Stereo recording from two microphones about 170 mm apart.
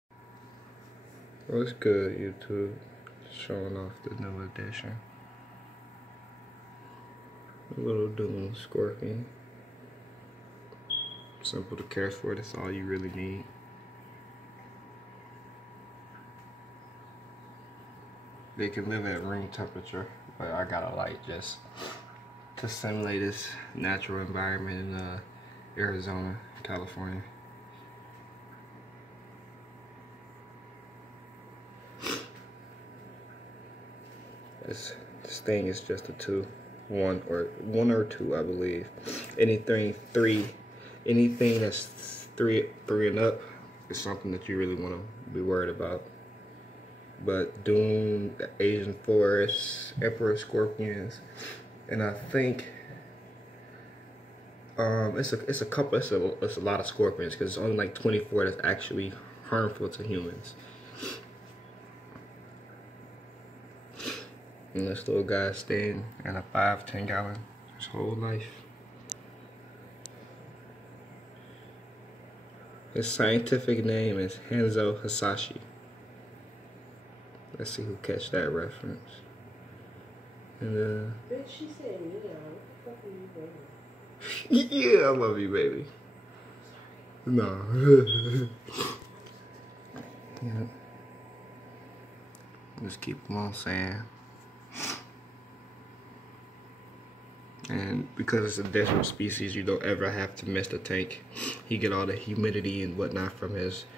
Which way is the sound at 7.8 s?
Centre (ahead or behind).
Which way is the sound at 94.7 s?
15° left (ahead or behind).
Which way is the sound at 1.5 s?
5° left (ahead or behind).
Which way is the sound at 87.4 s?
5° left (ahead or behind).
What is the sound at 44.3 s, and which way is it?
Speech, 20° left (ahead or behind).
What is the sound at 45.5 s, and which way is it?
Speech, 10° left (ahead or behind).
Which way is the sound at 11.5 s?
Centre (ahead or behind).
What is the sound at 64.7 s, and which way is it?
Speech, 10° left (ahead or behind).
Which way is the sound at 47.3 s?
10° left (ahead or behind).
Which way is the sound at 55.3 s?
10° left (ahead or behind).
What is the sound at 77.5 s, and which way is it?
Speech, 5° left (ahead or behind).